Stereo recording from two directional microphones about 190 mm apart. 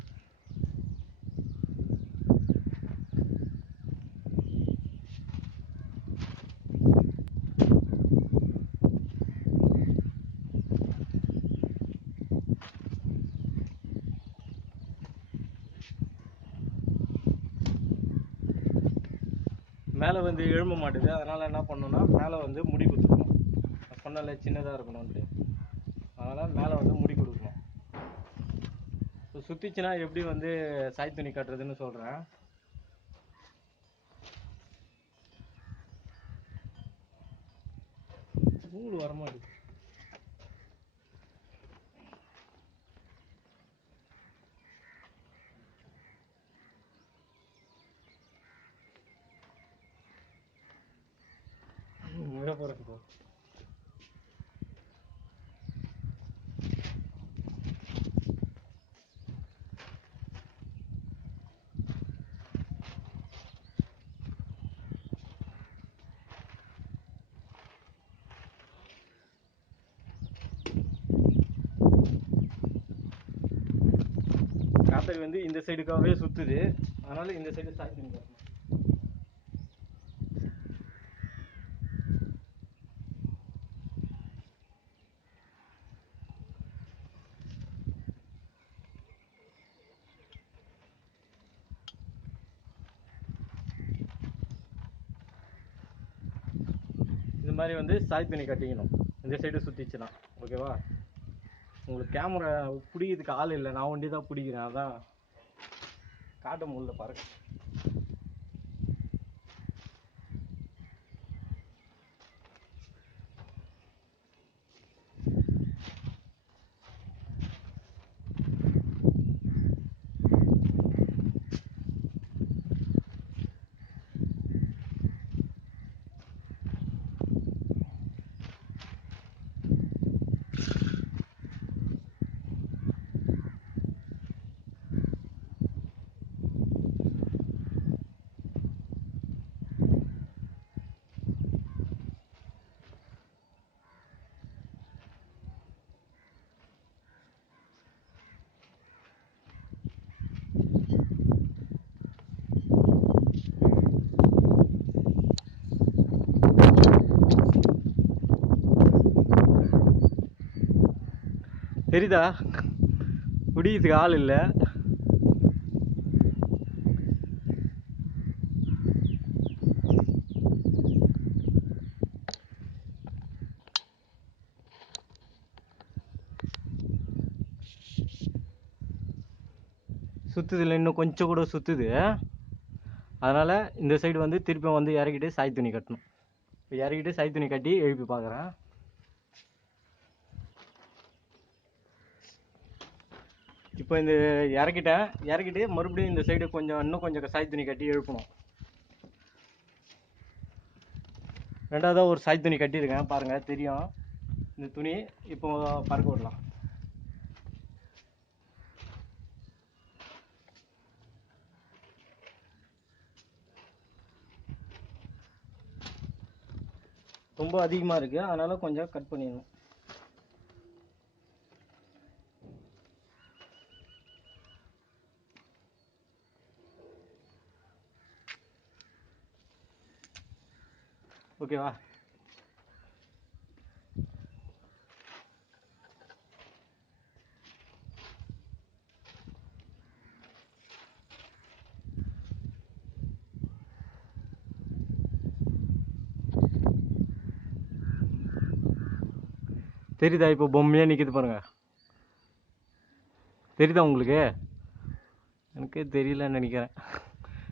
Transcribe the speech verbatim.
மேலே வந்து எழும்ப மாட்டுது. அதனால் என்ன பண்ணணும்னா மேலே வந்து முடி கொடுத்துக்கணும். சொன்னால சின்னதாக இருக்கணும்ட்டு அதனால் மேலே வந்து முடி கொடுக்கணும். இப்போ சுற்றிச்சுன்னா எப்படி வந்து சாய் துணி கட்டுறதுன்னு சொல்கிறேன். நூல் வரமாட்டுது. முறை போகிறதுக்கு காத்தடி வந்து இந்த சைடுக்காகவே சுற்றுது. அதனால் இந்த சைடு சாய் துணி கட்டணும். இந்த மாதிரி வந்து சாய் துணி கட்டிக்கணும். இந்த சைடு சுற்றிச்சுன்னா ஓகேவா. உங்களுக்கு கேமரா பிடிக்கிறதுக்கு ஆள் இல்லை, நான் ஒண்டி தான் பிடிக்கிறேன். அதான் காட்ட முடியல பாருங்க. தெரியுதா? பிடிக்கிறதுக்கு ஆள் இல்லை. சுற்றுதில்லை, இன்னும் கொஞ்சம் கூட சுற்றுது. அதனால் இந்த சைடு வந்து திருப்பி வந்து இறக்கிட்டு சாய் துணி கட்டணும். இப்போ இறக்கிட்டு சாய் துணி கட்டி எழுப்பி பார்க்குறேன். இப்போ இந்த இறக்கிட்டேன். இறக்கிட்டு மறுபடியும் இந்த சைடு கொஞ்சம் இன்னும் கொஞ்சம் சாய் துணி கட்டி எழுப்பணும். ரெண்டாவதாக ஒரு சாய் துணி கட்டியிருக்கேன் பாருங்கள், தெரியும் இந்த துணி. இப்போ பறக்க விடலாம். ரொம்ப அதிகமாக இருக்குது, அதனால் கொஞ்சம் கட் பண்ணிடணும். ஓகேவா? தெரியுதா? இப்போ பொம்மையாக நிற்கிது பாருங்க. தெரியுதா உங்களுக்கு? எனக்கே தெரியலன்னு நினைக்கிறேன்.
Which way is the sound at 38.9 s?
30° right (ahead or behind).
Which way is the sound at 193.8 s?
10° left (ahead or behind).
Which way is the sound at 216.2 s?
25° left (ahead or behind).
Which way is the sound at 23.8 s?
5° left (ahead or behind).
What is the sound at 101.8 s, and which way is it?
Speech, 10° right (ahead or behind).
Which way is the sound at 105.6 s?
15° left (ahead or behind).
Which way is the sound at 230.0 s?
5° left (ahead or behind).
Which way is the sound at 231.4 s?
5° left (ahead or behind).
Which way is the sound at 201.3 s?
10° left (ahead or behind).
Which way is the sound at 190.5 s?
20° left (ahead or behind).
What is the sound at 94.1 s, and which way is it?
Horse, 5° left (ahead or behind).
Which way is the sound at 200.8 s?
25° left (ahead or behind).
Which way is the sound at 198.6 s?
30° left (ahead or behind).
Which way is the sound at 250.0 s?
10° right (ahead or behind).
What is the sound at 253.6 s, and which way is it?
A man's voice, 5° right (ahead or behind).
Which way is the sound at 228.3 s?
10° left (ahead or behind).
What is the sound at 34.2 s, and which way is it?
Walk, 35° left (ahead or behind).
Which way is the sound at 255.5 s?
10° right (ahead or behind).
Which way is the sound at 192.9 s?
15° left (ahead or behind).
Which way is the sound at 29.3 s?
Centre (ahead or behind).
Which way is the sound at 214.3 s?
40° left (ahead or behind).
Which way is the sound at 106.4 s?
10° right (ahead or behind).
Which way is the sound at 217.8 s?
15° left (ahead or behind).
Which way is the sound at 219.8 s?
20° left (ahead or behind).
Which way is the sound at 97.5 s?
Centre (ahead or behind).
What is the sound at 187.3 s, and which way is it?
Speech, centre (ahead or behind).